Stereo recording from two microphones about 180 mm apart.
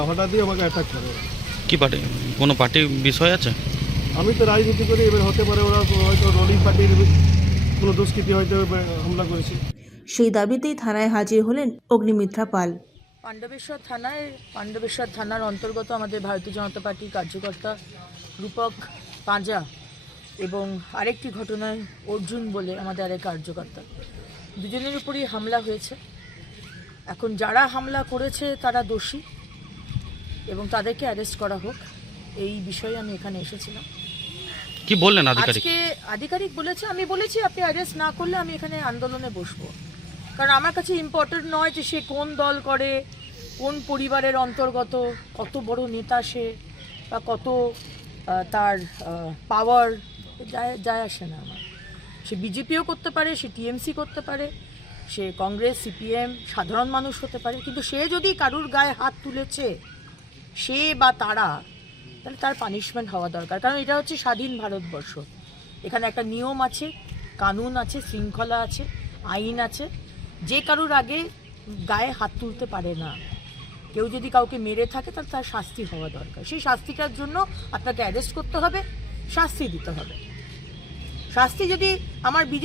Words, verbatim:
হঠাৎই আমাকে অ্যাটাক করে। কি পার্টি? কোনো পার্টির বিষয় আছে? আমি তো রাজনীতি করি, এবার হতে পারে ওরা হয়তো রুলিং পার্টির কোনো দুষ্কৃতি হয়তো হামলা করেছে। সেই দাবিতেই থানায় হাজির হলেন অগ্নিমিত্রা পাল। পাণ্ডবেশ্বর থানায় পাণ্ডবেশ্বর থানার অন্তর্গত আমাদের ভারতীয় জনতা পার্টির কার্যকর্তা রূপক পাঁজা এবং আরেকটি ঘটনায় অর্জুন বলে আমাদের আরেক কার্যকর্তা, দুজনের উপরই হামলা হয়েছে। এখন যারা হামলা করেছে তারা দোষী এবং তাদেরকে অ্যারেস্ট করা হোক, এই বিষয়ে আমি এখানে এসেছিলাম। কি বললেন আধিকারিক? আজকে আধিকারিক বলেছে, আমি বলেছি আপনি অ্যারেস্ট না করলে আমি এখানে আন্দোলনে বসবো, কারণ আমার কাছে ইম্পর্টেন্ট নয় যে সে কোন দল করে, কোন পরিবারের অন্তর্গত, কত বড় নেতা সে বা কত তার পাওয়ার, যায় যায় আসে না আমার। সে বিজেপিও করতে পারে, সে টিএমসি করতে পারে, সে কংগ্রেস, সিপিএম, সাধারণ মানুষ হতে পারে, কিন্তু সে যদি কারুর গায়ে হাত তুলেছে সে বা তারা, তাহলে তার পানিশমেন্ট হওয়া দরকার। কারণ এটা হচ্ছে স্বাধীন ভারতবর্ষ, এখানে একটা নিয়ম আছে, কানুন আছে, শৃঙ্খলা আছে, আইন আছে। যে কারুর আগে গায়ে হাত তুলতে পারে না, কেউ যদি কাউকে মেরে থাকে তাহলে তার শাস্তি হওয়া দরকার। সেই শাস্তিটার জন্য আপনাকে অ্যারেস্ট করতে হবে, শাস্তি দিতে হবে। শাস্তি যদি আমার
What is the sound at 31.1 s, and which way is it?
Speech, 20° left (ahead or behind).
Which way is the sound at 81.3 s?
20° left (ahead or behind).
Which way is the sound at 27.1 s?
20° left (ahead or behind).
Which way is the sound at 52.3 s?
25° left (ahead or behind).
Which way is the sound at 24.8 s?
25° left (ahead or behind).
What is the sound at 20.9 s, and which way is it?
Speech, 20° left (ahead or behind).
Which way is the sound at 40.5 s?
20° left (ahead or behind).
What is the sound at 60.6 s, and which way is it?
Speech, 25° left (ahead or behind).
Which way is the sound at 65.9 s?
20° left (ahead or behind).